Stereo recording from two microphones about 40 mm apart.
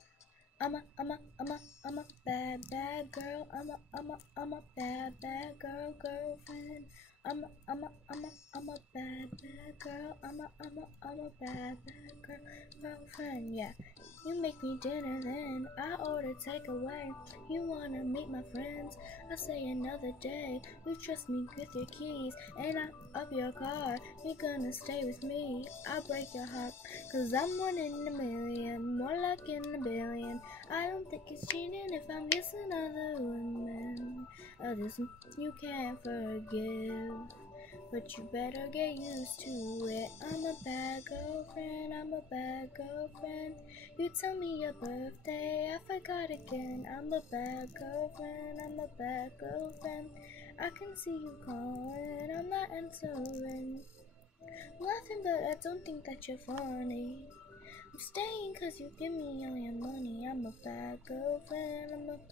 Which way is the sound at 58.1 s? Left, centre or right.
Left.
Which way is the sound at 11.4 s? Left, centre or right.
Left.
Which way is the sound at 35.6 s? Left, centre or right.
Left.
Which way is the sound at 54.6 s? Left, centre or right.
Left.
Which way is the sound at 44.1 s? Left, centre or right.
Left.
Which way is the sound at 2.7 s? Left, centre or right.
Left.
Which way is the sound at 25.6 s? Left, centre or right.
Left.